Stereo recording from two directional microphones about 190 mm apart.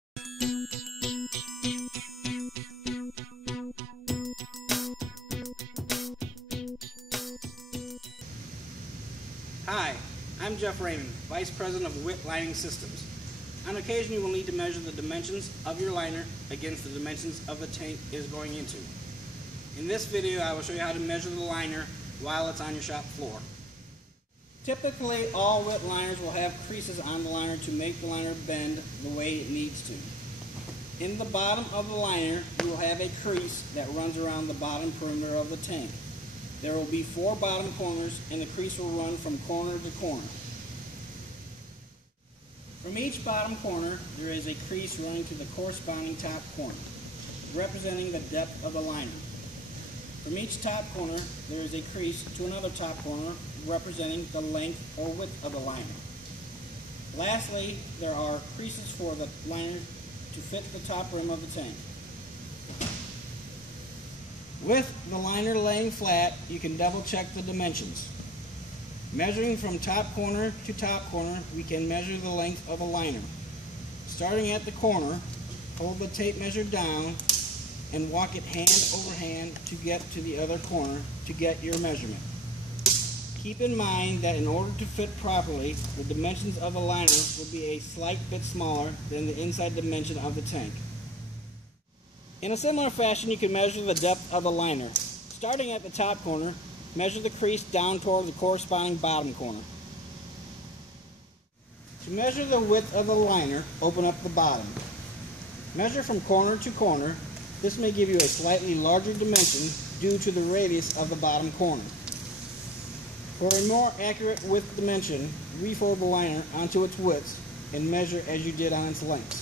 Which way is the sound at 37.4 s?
40° left (ahead or behind).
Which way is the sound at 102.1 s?
45° left (ahead or behind).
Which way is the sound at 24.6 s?
40° left (ahead or behind).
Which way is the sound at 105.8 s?
45° left (ahead or behind).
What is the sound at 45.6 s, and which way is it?
Speech, 40° left (ahead or behind).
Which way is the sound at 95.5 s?
35° left (ahead or behind).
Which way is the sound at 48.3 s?
50° left (ahead or behind).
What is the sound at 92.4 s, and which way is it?
Speech, 35° left (ahead or behind).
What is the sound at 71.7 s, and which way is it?
Speech, 50° left (ahead or behind).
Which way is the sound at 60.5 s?
35° left (ahead or behind).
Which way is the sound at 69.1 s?
50° left (ahead or behind).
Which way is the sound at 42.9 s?
45° left (ahead or behind).